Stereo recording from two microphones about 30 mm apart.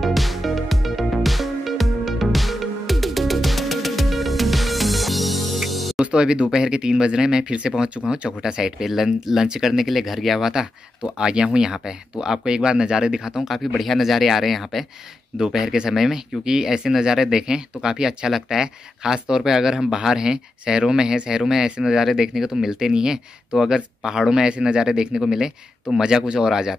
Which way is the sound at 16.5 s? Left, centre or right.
Right.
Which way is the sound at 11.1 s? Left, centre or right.
Right.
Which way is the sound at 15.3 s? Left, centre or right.
Centre.